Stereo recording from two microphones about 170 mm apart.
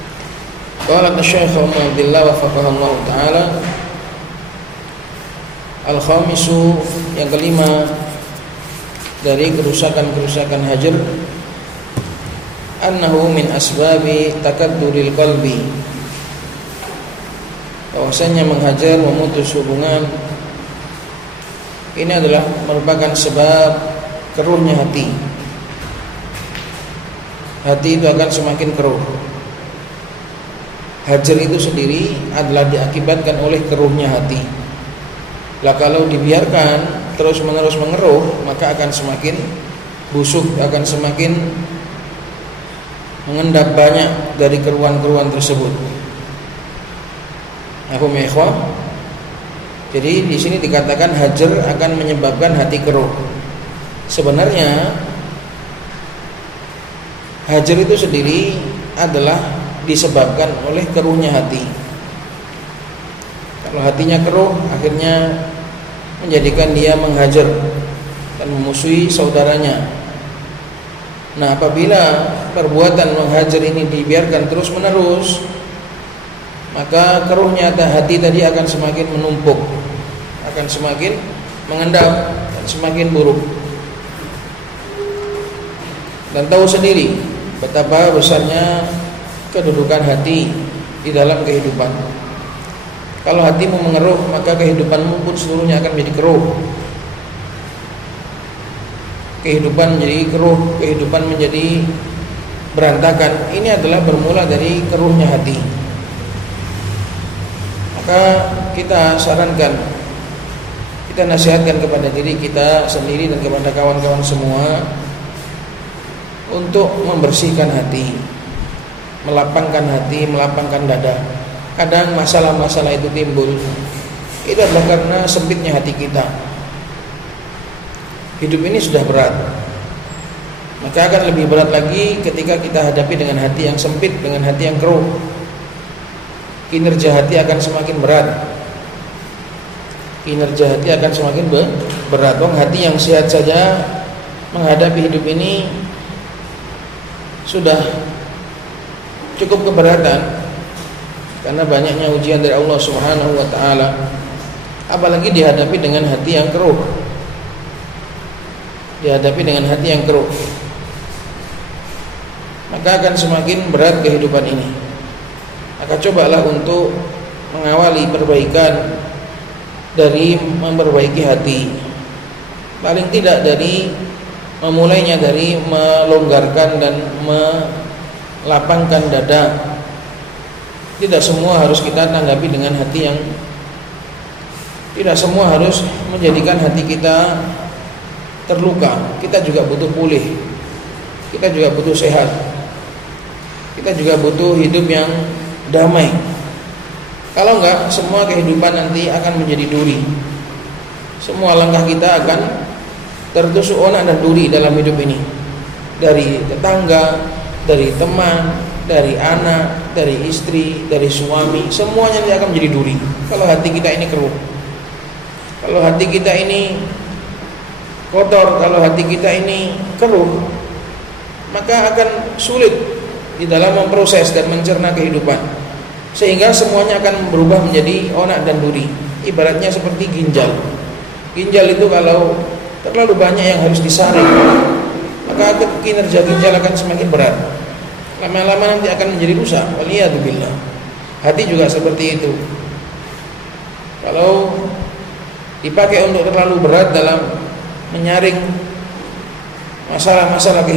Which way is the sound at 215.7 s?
50° right (ahead or behind).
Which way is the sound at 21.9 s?
50° right (ahead or behind).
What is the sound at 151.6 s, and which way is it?
A man's voice, 45° right (ahead or behind).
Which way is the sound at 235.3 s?
50° right (ahead or behind).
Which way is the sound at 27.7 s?
50° right (ahead or behind).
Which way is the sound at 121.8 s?
45° right (ahead or behind).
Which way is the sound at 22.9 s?
50° right (ahead or behind).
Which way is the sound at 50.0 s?
50° right (ahead or behind).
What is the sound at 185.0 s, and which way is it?
A man's voice, 45° right (ahead or behind).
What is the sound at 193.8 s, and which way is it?
A man's voice, 50° right (ahead or behind).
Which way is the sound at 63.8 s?
50° right (ahead or behind).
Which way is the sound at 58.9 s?
50° right (ahead or behind).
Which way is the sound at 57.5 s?
50° right (ahead or behind).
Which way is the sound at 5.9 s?
50° right (ahead or behind).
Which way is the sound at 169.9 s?
45° right (ahead or behind).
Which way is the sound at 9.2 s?
50° right (ahead or behind).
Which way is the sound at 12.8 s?
50° right (ahead or behind).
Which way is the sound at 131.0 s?
50° right (ahead or behind).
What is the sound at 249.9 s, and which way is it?
A man's voice, 55° right (ahead or behind).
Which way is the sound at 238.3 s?
50° right (ahead or behind).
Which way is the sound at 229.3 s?
50° right (ahead or behind).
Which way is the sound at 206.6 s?
50° right (ahead or behind).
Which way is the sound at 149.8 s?
50° right (ahead or behind).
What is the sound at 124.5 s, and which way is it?
Speech, 50° right (ahead or behind).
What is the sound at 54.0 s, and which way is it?
A man's voice, 50° right (ahead or behind).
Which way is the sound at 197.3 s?
55° right (ahead or behind).